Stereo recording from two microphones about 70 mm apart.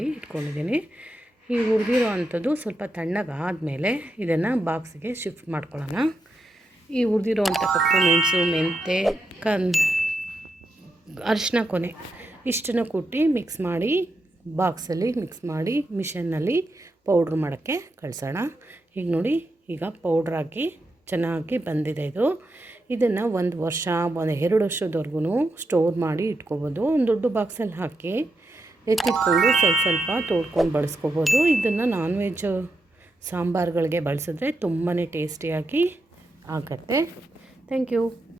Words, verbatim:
ಇಟ್ಕೊಂಡಿದ್ದೀನಿ. ಈ ಹುರಿದಿರೋ ಅಂಥದ್ದು ಸ್ವಲ್ಪ ತಣ್ಣಗಾದಮೇಲೆ ಇದನ್ನು ಬಾಕ್ಸಿಗೆ ಶಿಫ್ಟ್ ಮಾಡ್ಕೊಳ್ಳೋಣ. ಈ ಹುರಿದಿರೋ ಅಂಥ ಕಪ್ಪು ಮೆಣಸು, ಮೆಂತೆ, ಕನ್ ಅರಿಶಿನ ಕೊನೆ ಇಷ್ಟನ್ನು ಕುಟ್ಟಿ ಮಿಕ್ಸ್ ಮಾಡಿ ಬಾಕ್ಸಲ್ಲಿ ಮಿಕ್ಸ್ ಮಾಡಿ ಮಿಷನ್ನಲ್ಲಿ ಪೌಡ್ರ್ ಮಾಡೋಕ್ಕೆ ಕಳಿಸೋಣ. ಈಗ ನೋಡಿ, ಈಗ ಪೌಡ್ರ್ ಹಾಕಿ ಚೆನ್ನಾಗಿ ಬಂದಿದೆ ಇದು. ಇದನ್ನು ಒಂದು ವರ್ಷ ಒಂದು ಎರಡು ವರ್ಷದವರೆಗೂ ಸ್ಟೋರ್ ಮಾಡಿ ಇಟ್ಕೋಬೋದು. ಒಂದು ದೊಡ್ಡ ಬಾಕ್ಸಲ್ಲಿ ಹಾಕಿ ಎತ್ತಿಟ್ಕೊಂಡು ಸ್ವಲ್ಪ ಸ್ವಲ್ಪ ತೋಡ್ಕೊಂಡು ಬಳಸ್ಕೋಬೋದು. ಇದನ್ನು ನಾನ್ ವೆಜ್ ಸಾಂಬಾರುಗಳಿಗೆ ಬಳಸಿದ್ರೆ ತುಂಬಾ ಟೇಸ್ಟಿಯಾಗಿ ಆಗುತ್ತೆ. Thank you.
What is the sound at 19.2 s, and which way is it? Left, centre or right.
Speech, right.